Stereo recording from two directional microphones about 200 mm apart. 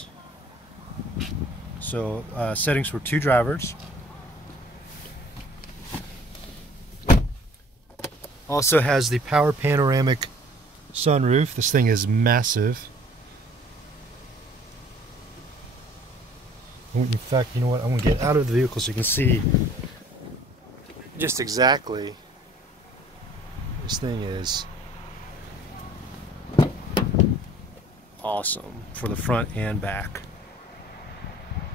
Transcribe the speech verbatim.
So uh, settings for two drivers. Also has the power panoramic sunroof. This thing is massive. In fact, you know what? I'm going to get out of the vehicle so you can see just exactly. This thing is awesome for the front and back.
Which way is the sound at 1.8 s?
10° left (ahead or behind).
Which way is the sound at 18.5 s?
Centre (ahead or behind).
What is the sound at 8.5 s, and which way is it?
Speech, 15° left (ahead or behind).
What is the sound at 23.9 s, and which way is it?
Speech, 20° right (ahead or behind).